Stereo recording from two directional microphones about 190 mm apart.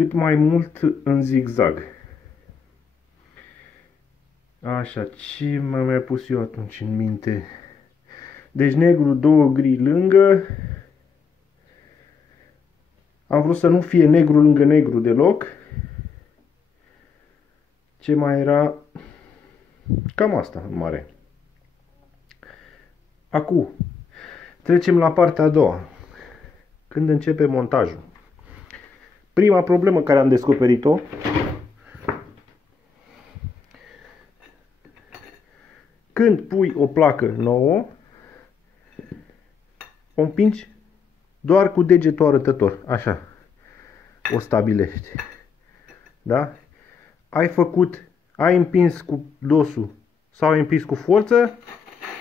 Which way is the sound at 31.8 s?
5° right (ahead or behind).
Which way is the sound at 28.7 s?
5° left (ahead or behind).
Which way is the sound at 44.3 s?
10° left (ahead or behind).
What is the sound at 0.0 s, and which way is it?
Speech, 10° left (ahead or behind).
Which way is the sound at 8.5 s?
5° left (ahead or behind).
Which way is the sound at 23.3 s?
5° left (ahead or behind).